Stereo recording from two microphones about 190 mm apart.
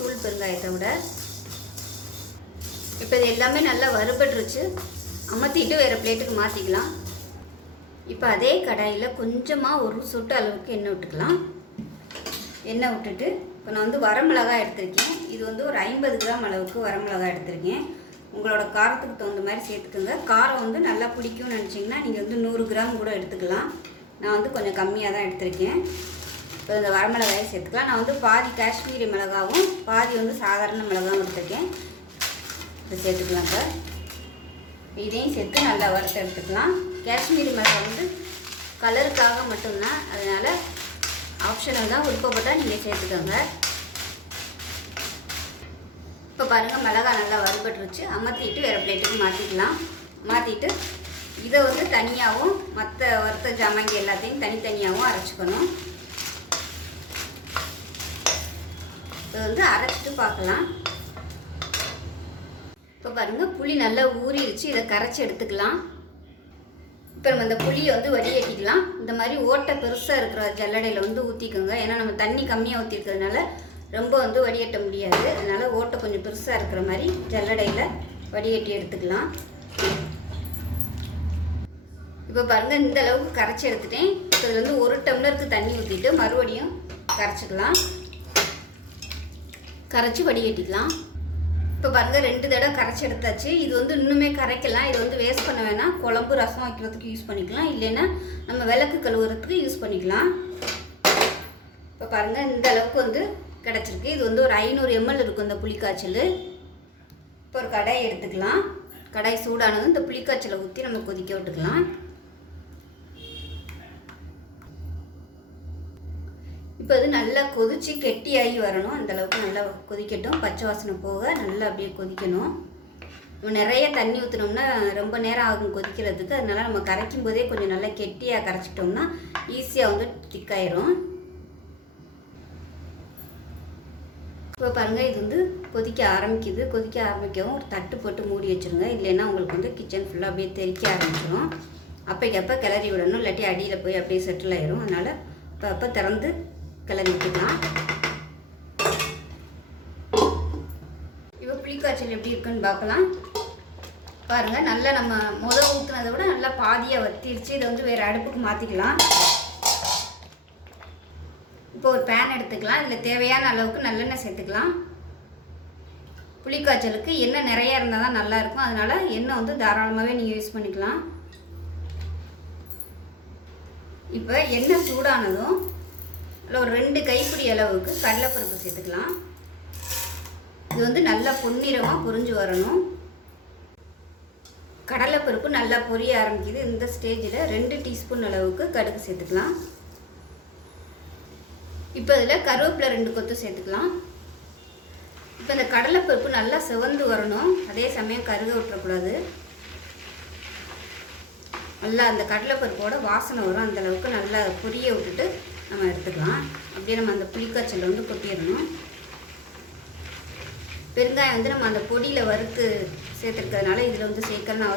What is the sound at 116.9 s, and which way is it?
A woman's voice, 60° left (ahead or behind).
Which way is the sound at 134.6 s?
60° left (ahead or behind).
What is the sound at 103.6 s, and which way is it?
A woman's voice, 60° left (ahead or behind).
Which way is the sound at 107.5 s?
60° left (ahead or behind).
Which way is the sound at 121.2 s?
60° left (ahead or behind).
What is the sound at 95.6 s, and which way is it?
A woman's voice, 60° left (ahead or behind).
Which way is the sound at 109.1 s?
65° left (ahead or behind).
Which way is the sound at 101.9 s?
55° left (ahead or behind).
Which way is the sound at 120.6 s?
70° left (ahead or behind).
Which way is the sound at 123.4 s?
60° left (ahead or behind).